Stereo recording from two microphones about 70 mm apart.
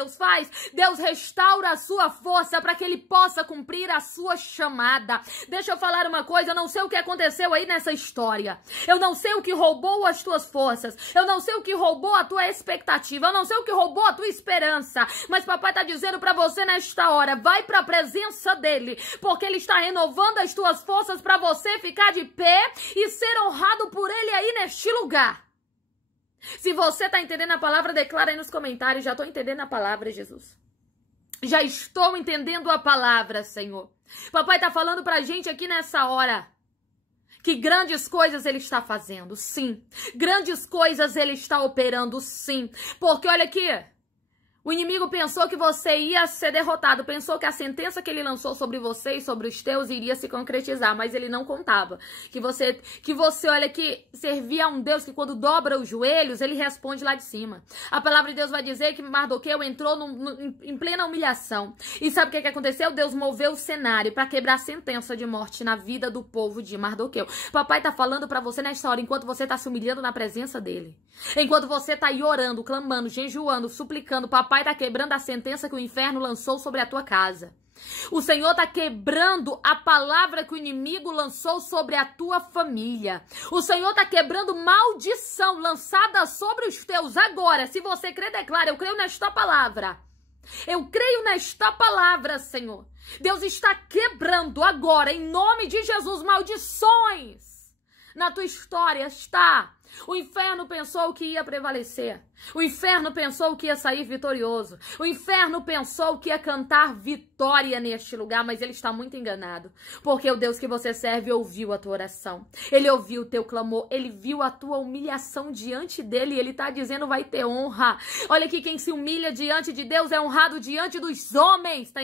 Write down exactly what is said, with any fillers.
Deus faz? Deus restaura a sua força para que ele possa cumprir a sua chamada. Deixa eu falar uma coisa, eu não sei o que aconteceu aí nessa história. Eu não sei o que roubou as tuas forças. Eu não sei o que roubou a tua expectativa. Eu não sei o que roubou a tua esperança. Mas papai tá dizendo para você nesta hora, vai para a presença dele, porque ele está renovando as tuas forças para você ficar de pé e ser honrado por ele aí neste lugar. Se você tá entendendo a palavra, declara aí nos comentários, já tô entendendo a palavra, Jesus. Já estou entendendo a palavra, Senhor. Papai tá falando pra gente aqui nessa hora que grandes coisas ele está fazendo, sim. Grandes coisas ele está operando, sim. Porque olha aqui, o inimigo pensou que você ia ser derrotado, pensou que a sentença que ele lançou sobre você e sobre os teus iria se concretizar, mas ele não contava. Que você, que você olha que servia a um Deus que quando dobra os joelhos, ele responde lá de cima. A palavra de Deus vai dizer que Mardoqueu entrou no, no, em plena humilhação. E sabe o que, que aconteceu? Deus moveu o cenário para quebrar a sentença de morte na vida do povo de Mardoqueu. Papai tá falando para você nessa hora, enquanto você tá se humilhando na presença dele. Enquanto você tá aí orando, clamando, jejuando, suplicando, papai Pai tá quebrando a sentença que o inferno lançou sobre a tua casa. O Senhor tá quebrando a palavra que o inimigo lançou sobre a tua família. O Senhor tá quebrando maldição lançada sobre os teus. Agora, se você crê, declara, eu creio nesta palavra. Eu creio nesta palavra, Senhor. Deus está quebrando agora, em nome de Jesus, maldições na tua história. Está. O inferno pensou que ia prevalecer. O inferno pensou que ia sair vitorioso. O inferno pensou que ia cantar vitória neste lugar, mas ele está muito enganado. Porque o Deus que você serve ouviu a tua oração. Ele ouviu o teu clamor. Ele viu a tua humilhação diante dele. E ele está dizendo, vai ter honra. Olha aqui, quem se humilha diante de Deus é honrado diante dos homens. Tá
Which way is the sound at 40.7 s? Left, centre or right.
Left.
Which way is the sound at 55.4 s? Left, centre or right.
Left.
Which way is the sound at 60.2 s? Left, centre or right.
Left.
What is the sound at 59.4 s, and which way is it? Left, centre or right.
Speech, left.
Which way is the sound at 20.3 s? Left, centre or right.
Left.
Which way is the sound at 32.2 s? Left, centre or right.
Left.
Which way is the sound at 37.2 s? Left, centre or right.
Left.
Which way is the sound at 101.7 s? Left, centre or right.
Left.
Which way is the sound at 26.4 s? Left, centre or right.
Left.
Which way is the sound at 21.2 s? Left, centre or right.
Left.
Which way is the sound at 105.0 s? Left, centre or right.
Left.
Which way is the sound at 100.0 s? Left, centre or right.
Left.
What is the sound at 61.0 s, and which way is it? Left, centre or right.
A woman's voice, left.